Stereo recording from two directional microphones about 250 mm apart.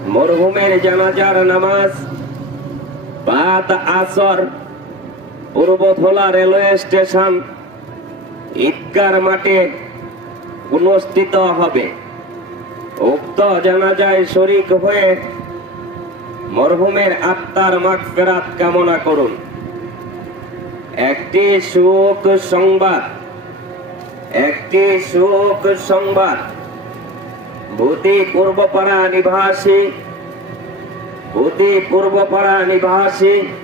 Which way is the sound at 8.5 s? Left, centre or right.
Centre.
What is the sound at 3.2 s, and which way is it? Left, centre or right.
A man's voice, centre.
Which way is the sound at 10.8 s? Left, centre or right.
Centre.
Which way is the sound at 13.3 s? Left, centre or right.
Centre.